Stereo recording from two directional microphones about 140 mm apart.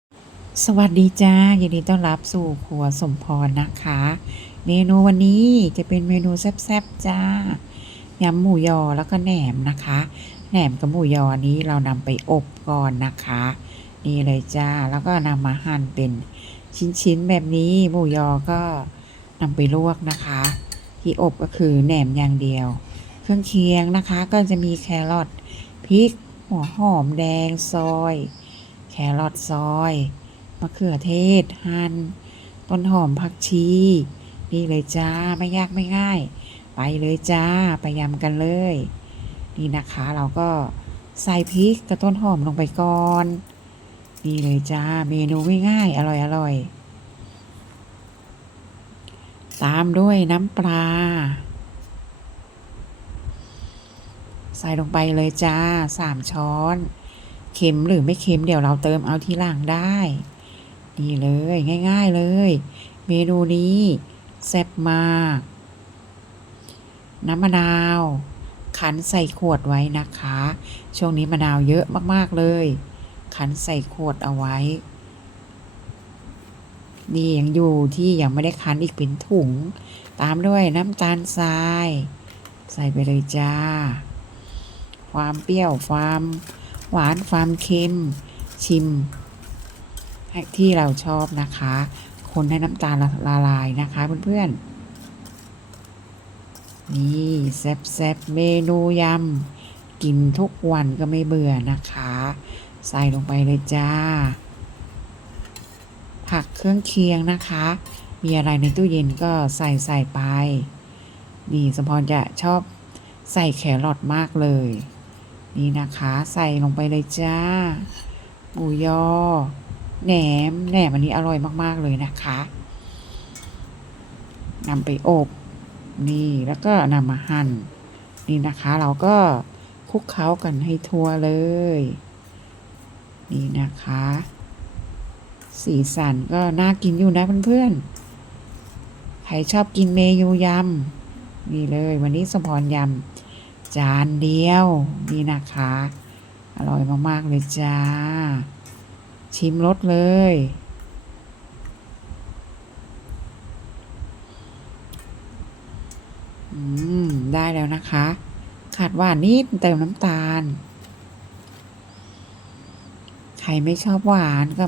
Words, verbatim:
สวัสดีจ้ายินดีต้อนรับสู่ครัวสมพรนะคะ เมนูวันนี้จะเป็นเมนูแซ่บๆจ้ายำหมูยอแล้วก็แหนมนะคะแหนมกับหมูยอนี้เรานำไปอบก่อนนะคะนี่เลยจ้าแล้วก็นำมาหั่นเป็นชิ้นๆแบบนี้หมูยอก็นำไปลวกนะคะที่อบก็คือแหนมอย่างเดียวเครื่องเคียงนะคะก็จะมีแครอทพริกหัวหอมแดงซอยแครอทซอยมะเขือเทศหั่นต้นหอมผักชีนี่เลยจ้าไม่ยากไม่ง่ายไปเลยจ้าไปยำกันเลยนี่นะคะเราก็ใส่พริกกับต้นหอมลงไปก่อนนี่เลยจ้าเมนูง่ายๆอร่อยอร่อยตามด้วยน้ำปลาใส่ลงไปเลยจ้าสามช้อนเค็มหรือไม่เค็มเดี๋ยวเราเติมเอาทีหลังได้นี่เลยง่ายๆเลยเมนูนี้แซ่บมากน้ำมะนาวคั้นใส่ขวดไว้นะคะช่วงนี้มะนาวเยอะมากๆเลยคั้นใส่ขวดเอาไว้นี่ยังอยู่ที่ยังไม่ได้คั้นอีกเป็นถุงตามด้วยน้ำตาลทรายใส่ไปเลยจ้าความเปรี้ยวความหวานความเค็มชิมที่เราชอบนะคะคนให้น้ำตาลละลายนะคะเพื่อนๆนี่แซ่บๆเมนูยำกินทุกวันก็ไม่เบื่อนะคะใส่ลงไปเลยจ้าผักเครื่องเคียงนะคะมีอะไรในตู้เย็นก็ใส่ใส่ไปนี่สมพรจะชอบใส่แครอทมากเลยนี่นะคะใส่ลงไปเลยจ้าหมูยอแหนมแหนมอันนี้อร่อยมากๆเลยนะคะนำไปอบนี่แล้วก็นำมาหั่นนี่นะคะเราก็คลุกเคล้ากันให้ทั่วเลยนี่นะคะสีสันก็น่ากินอยู่นะเพื่อนๆใครชอบกินเมนูยำนี่เลยวันนี้สมพรยำจานเดียวนี่นะคะอร่อยมากๆเลยจ้าชิมรสเลยอืมได้แล้วนะคะขาดหวานนิดเติมน้ำตาลใครไม่ชอบหวานก็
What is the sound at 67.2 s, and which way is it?
Speech, 45° right (ahead or behind).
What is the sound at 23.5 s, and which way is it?
Speech, 50° right (ahead or behind).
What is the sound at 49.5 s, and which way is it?
Speech, 50° right (ahead or behind).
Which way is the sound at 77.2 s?
45° right (ahead or behind).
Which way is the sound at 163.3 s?
45° right (ahead or behind).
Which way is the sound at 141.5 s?
45° right (ahead or behind).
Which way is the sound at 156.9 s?
40° right (ahead or behind).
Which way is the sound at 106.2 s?
45° right (ahead or behind).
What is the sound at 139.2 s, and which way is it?
Speech, 45° right (ahead or behind).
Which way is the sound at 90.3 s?
45° right (ahead or behind).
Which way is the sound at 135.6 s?
45° right (ahead or behind).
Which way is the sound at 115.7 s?
45° right (ahead or behind).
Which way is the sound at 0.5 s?
45° right (ahead or behind).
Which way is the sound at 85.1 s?
45° right (ahead or behind).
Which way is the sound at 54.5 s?
45° right (ahead or behind).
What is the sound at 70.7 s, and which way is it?
Speech, 45° right (ahead or behind).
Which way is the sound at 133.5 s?
45° right (ahead or behind).